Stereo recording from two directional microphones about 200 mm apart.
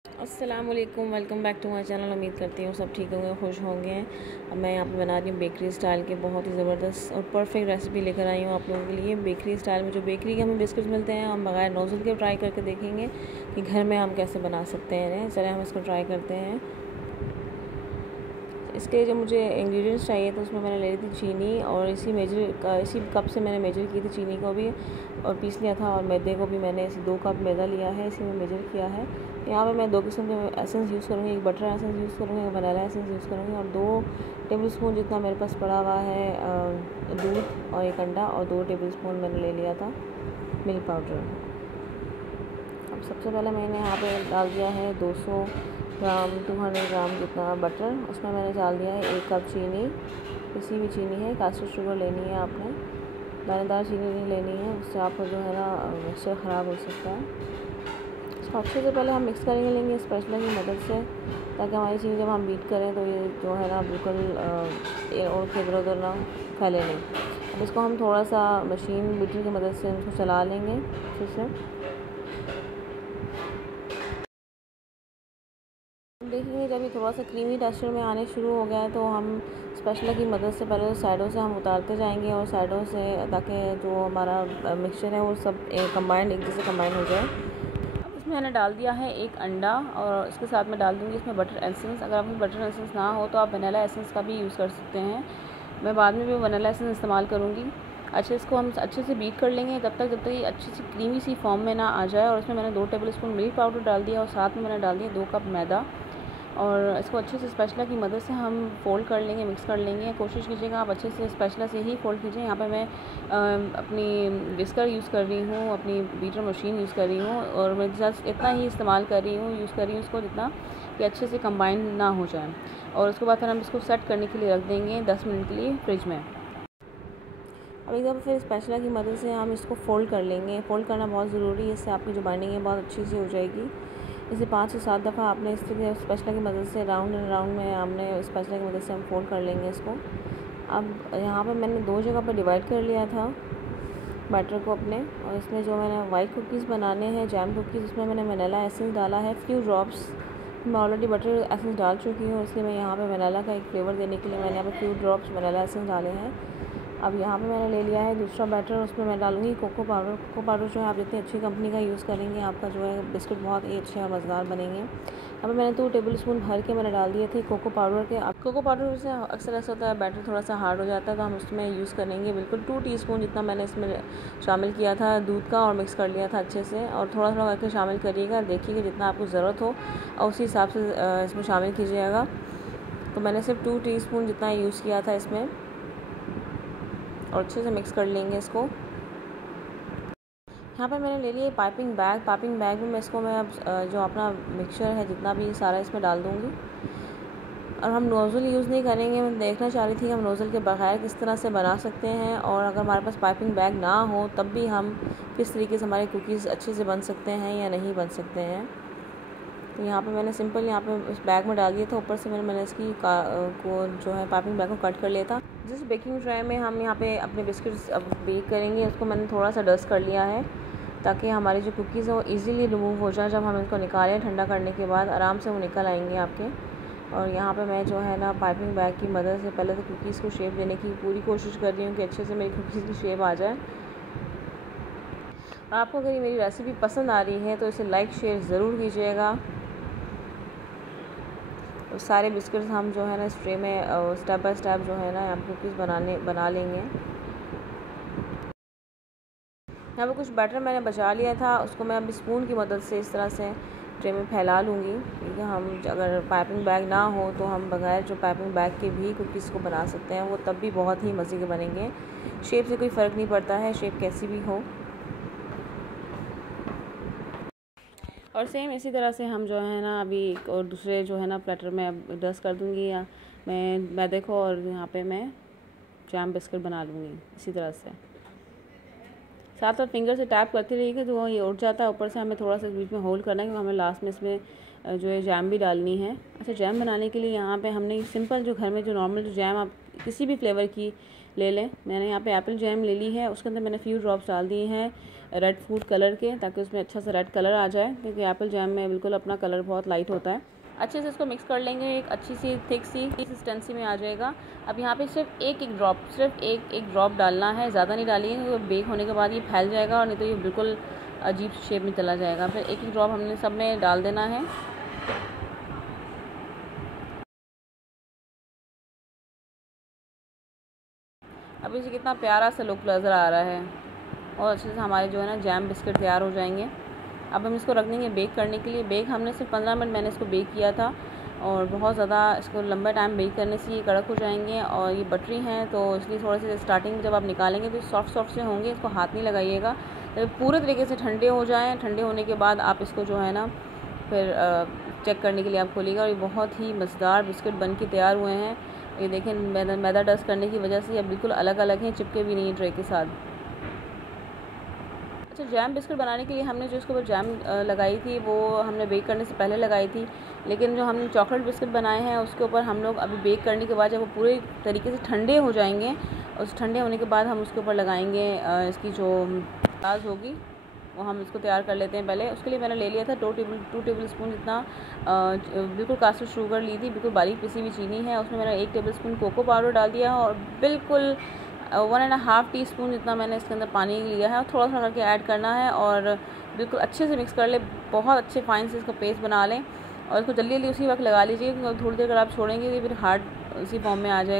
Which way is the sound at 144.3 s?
25° right (ahead or behind).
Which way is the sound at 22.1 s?
35° right (ahead or behind).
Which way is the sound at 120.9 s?
5° right (ahead or behind).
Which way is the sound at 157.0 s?
25° right (ahead or behind).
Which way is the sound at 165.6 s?
25° right (ahead or behind).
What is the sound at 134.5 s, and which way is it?
A woman's voice, 30° right (ahead or behind).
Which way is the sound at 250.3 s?
15° right (ahead or behind).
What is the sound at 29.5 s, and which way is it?
Speech, 30° right (ahead or behind).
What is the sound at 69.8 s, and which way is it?
A woman's voice, 25° right (ahead or behind).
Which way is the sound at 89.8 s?
5° right (ahead or behind).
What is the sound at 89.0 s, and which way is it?
A woman's voice, 65° right (ahead or behind).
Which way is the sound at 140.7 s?
25° right (ahead or behind).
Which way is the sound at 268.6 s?
25° right (ahead or behind).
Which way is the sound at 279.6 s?
25° right (ahead or behind).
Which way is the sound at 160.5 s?
25° right (ahead or behind).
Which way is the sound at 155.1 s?
30° right (ahead or behind).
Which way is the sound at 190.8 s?
20° right (ahead or behind).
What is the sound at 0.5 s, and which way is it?
A woman's voice, 55° right (ahead or behind).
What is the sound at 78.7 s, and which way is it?
A woman's voice, 25° right (ahead or behind).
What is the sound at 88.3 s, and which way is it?
A woman's voice, 25° right (ahead or behind).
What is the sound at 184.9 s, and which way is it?
A woman's voice, 10° right (ahead or behind).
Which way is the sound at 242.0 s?
15° right (ahead or behind).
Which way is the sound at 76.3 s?
25° right (ahead or behind).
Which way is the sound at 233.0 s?
15° right (ahead or behind).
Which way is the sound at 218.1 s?
20° right (ahead or behind).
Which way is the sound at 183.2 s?
10° right (ahead or behind).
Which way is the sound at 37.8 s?
30° right (ahead or behind).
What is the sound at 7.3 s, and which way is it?
A woman's voice, 50° right (ahead or behind).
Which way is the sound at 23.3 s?
35° right (ahead or behind).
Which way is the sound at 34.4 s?
30° right (ahead or behind).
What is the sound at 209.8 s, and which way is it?
Speech, 10° right (ahead or behind).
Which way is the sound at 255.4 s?
10° right (ahead or behind).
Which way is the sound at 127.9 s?
30° right (ahead or behind).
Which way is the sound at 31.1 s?
30° right (ahead or behind).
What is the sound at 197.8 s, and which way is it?
A woman's voice, 15° right (ahead or behind).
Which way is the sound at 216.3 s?
10° right (ahead or behind).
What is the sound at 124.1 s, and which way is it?
A woman's voice, 5° right (ahead or behind).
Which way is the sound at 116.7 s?
5° right (ahead or behind).